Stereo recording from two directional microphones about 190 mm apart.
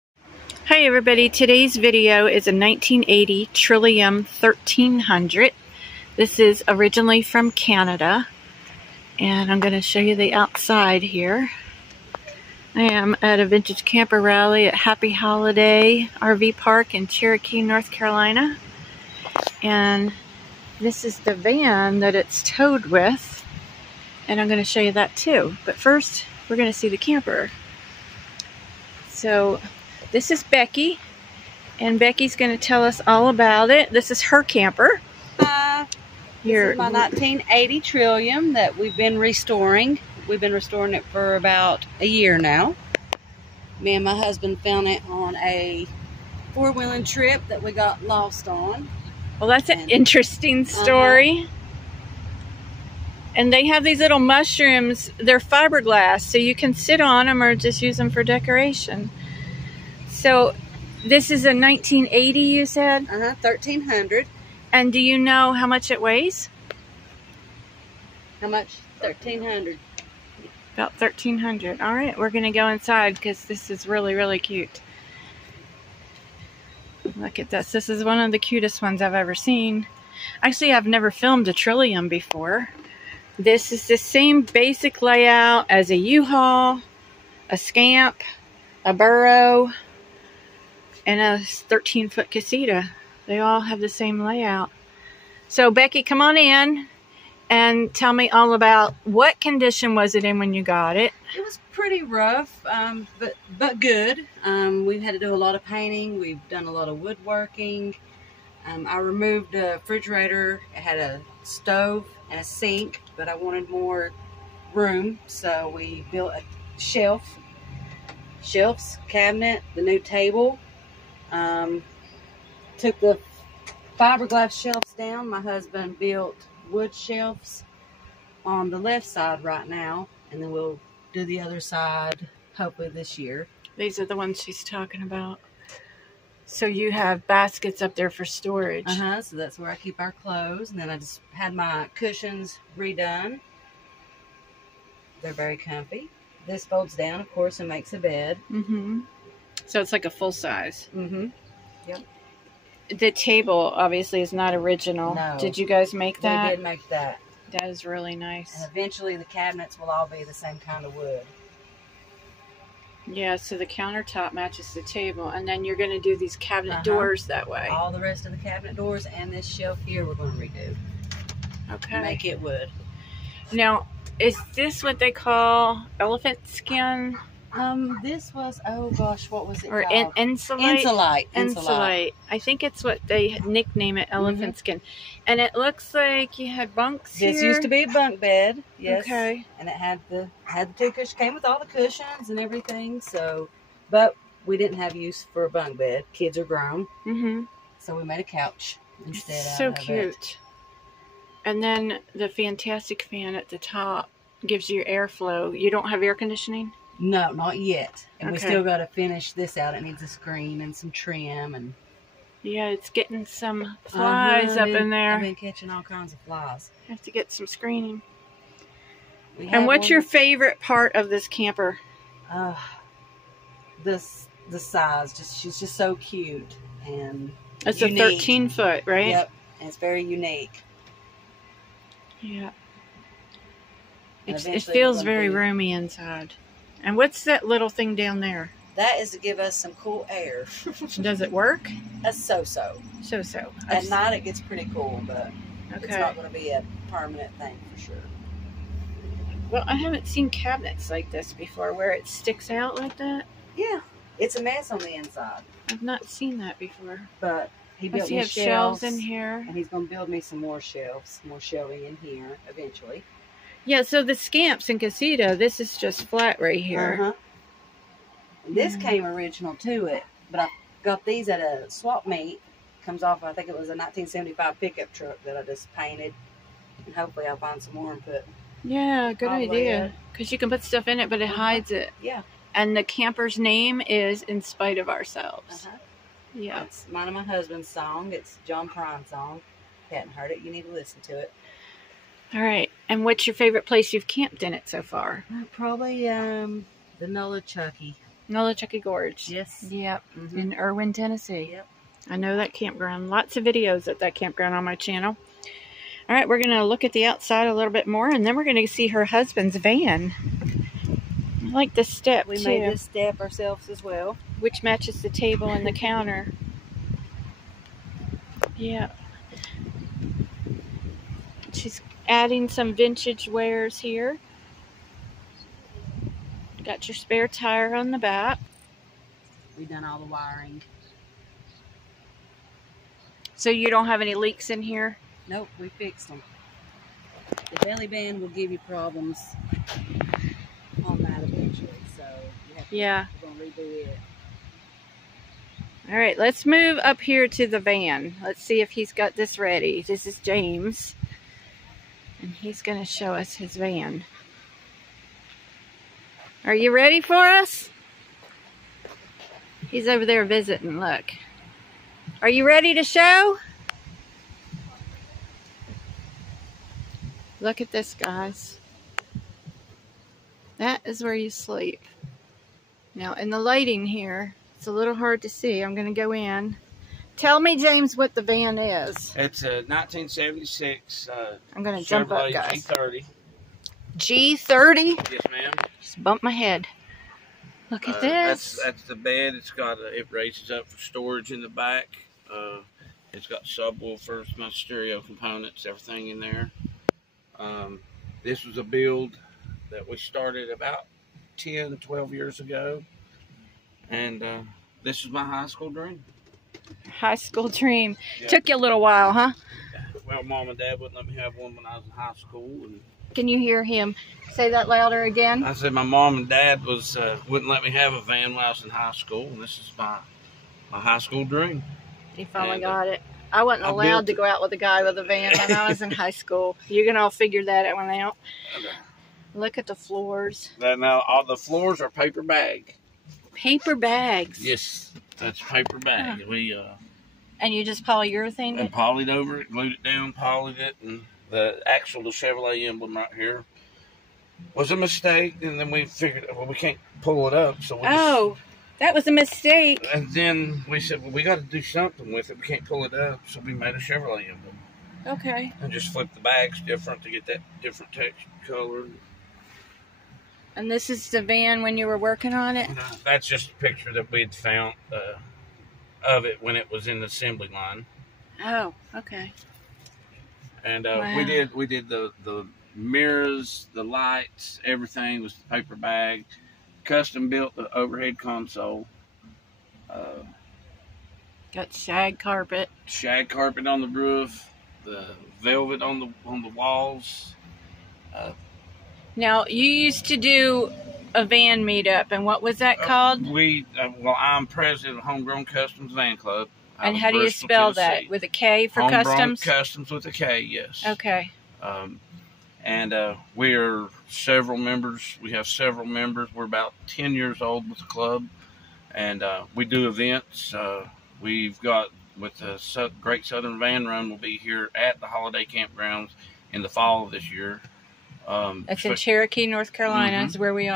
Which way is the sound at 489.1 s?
Centre (ahead or behind).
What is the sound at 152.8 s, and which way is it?
Speech, 5° right (ahead or behind).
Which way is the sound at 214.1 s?
5° right (ahead or behind).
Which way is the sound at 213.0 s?
5° right (ahead or behind).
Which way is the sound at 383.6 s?
5° right (ahead or behind).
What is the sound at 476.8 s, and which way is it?
Speech, 40° left (ahead or behind).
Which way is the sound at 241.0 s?
Centre (ahead or behind).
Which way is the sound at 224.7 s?
35° left (ahead or behind).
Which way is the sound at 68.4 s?
45° right (ahead or behind).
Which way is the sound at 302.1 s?
Centre (ahead or behind).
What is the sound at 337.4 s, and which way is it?
Speech, 50° left (ahead or behind).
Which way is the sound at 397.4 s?
65° right (ahead or behind).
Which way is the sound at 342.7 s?
5° right (ahead or behind).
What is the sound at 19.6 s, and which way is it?
Speech, 10° right (ahead or behind).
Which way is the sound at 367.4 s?
Centre (ahead or behind).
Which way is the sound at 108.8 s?
30° left (ahead or behind).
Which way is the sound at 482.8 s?
50° left (ahead or behind).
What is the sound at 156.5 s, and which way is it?
Speech, 20° left (ahead or behind).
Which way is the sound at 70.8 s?
5° right (ahead or behind).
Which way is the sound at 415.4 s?
55° right (ahead or behind).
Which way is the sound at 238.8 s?
40° right (ahead or behind).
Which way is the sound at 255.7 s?
Centre (ahead or behind).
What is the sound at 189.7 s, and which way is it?
Speech, 30° left (ahead or behind).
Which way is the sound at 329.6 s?
55° left (ahead or behind).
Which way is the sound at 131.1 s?
25° left (ahead or behind).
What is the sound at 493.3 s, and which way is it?
Speech, 15° left (ahead or behind).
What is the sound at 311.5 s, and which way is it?
Speech, 5° right (ahead or behind).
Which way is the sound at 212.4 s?
5° right (ahead or behind).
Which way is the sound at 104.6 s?
50° left (ahead or behind).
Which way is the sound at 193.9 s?
25° left (ahead or behind).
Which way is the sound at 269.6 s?
5° right (ahead or behind).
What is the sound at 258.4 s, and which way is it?
Speech, 20° left (ahead or behind).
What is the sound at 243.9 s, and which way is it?
Speech, 35° right (ahead or behind).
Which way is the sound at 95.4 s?
5° right (ahead or behind).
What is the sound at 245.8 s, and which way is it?
Speech, centre (ahead or behind).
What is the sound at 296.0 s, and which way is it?
Speech, 40° left (ahead or behind).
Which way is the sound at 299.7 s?
15° right (ahead or behind).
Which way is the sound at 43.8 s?
40° right (ahead or behind).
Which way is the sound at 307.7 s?
5° right (ahead or behind).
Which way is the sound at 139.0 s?
35° left (ahead or behind).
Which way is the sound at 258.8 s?
5° right (ahead or behind).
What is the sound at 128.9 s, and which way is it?
Speech, 40° left (ahead or behind).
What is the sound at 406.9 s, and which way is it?
Speech, 10° right (ahead or behind).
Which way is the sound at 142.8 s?
35° left (ahead or behind).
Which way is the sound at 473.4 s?
55° left (ahead or behind).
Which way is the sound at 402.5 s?
55° right (ahead or behind).